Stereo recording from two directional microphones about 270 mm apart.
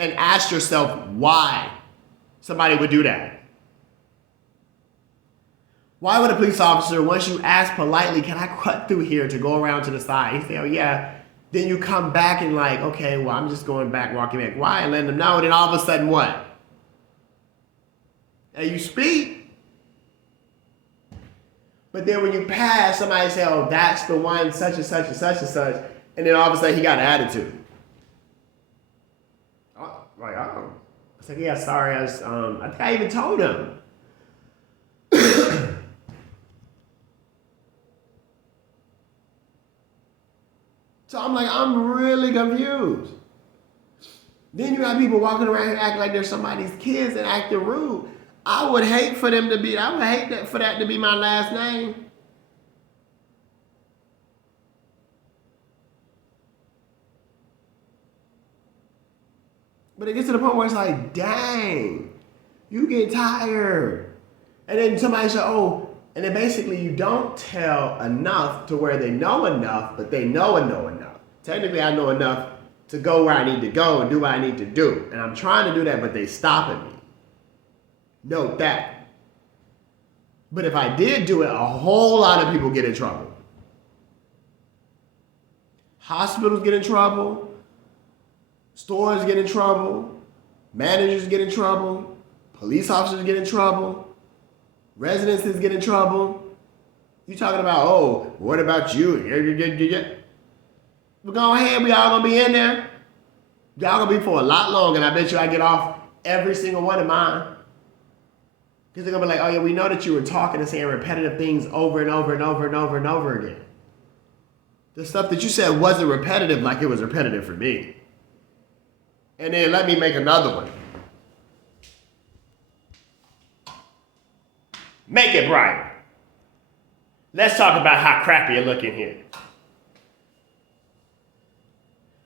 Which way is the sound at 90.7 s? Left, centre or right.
Centre.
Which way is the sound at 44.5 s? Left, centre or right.
Centre.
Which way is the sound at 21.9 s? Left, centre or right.
Centre.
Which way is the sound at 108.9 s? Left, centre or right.
Centre.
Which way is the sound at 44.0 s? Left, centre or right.
Centre.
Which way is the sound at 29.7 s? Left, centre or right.
Centre.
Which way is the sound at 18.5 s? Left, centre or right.
Centre.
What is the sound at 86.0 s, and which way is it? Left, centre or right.
A man's voice, centre.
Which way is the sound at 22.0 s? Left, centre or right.
Centre.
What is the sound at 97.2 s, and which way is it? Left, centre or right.
A man's voice, centre.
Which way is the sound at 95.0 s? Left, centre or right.
Centre.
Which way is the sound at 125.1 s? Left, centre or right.
Centre.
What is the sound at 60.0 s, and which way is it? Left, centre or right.
Speech, centre.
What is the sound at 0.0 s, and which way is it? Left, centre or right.
A man's voice, centre.